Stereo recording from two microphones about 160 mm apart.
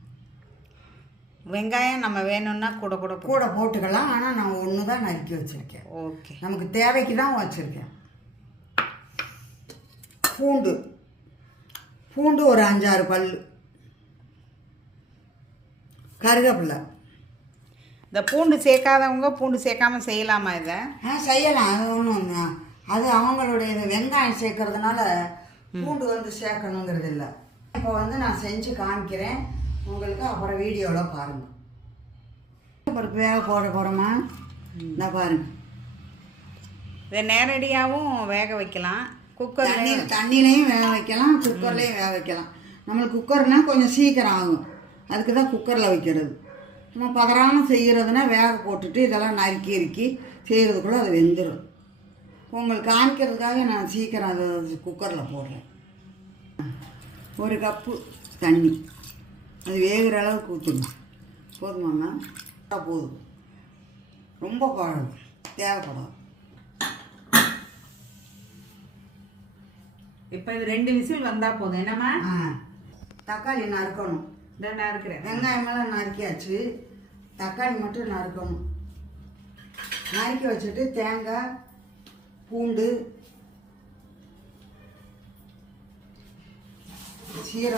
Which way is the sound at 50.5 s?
50° right (ahead or behind).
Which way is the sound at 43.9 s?
50° right (ahead or behind).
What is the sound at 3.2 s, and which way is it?
Speech, 70° left (ahead or behind).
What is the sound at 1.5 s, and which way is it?
A woman's voice, centre (ahead or behind).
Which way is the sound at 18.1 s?
Centre (ahead or behind).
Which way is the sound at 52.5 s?
45° right (ahead or behind).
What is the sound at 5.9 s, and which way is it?
A woman's voice, centre (ahead or behind).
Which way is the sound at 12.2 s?
45° left (ahead or behind).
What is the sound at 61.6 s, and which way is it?
A woman's voice, 45° right (ahead or behind).